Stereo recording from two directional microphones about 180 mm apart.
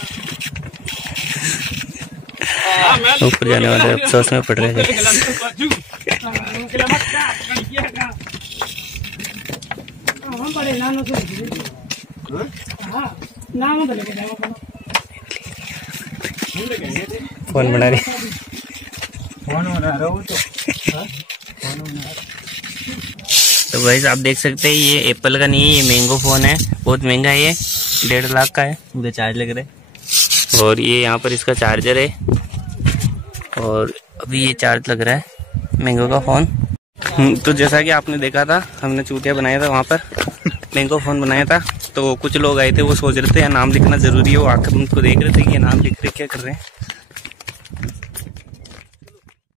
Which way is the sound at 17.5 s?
20° left (ahead or behind).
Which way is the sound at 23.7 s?
5° left (ahead or behind).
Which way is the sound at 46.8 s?
20° left (ahead or behind).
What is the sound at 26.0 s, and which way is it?
Speech, 15° left (ahead or behind).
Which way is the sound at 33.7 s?
5° right (ahead or behind).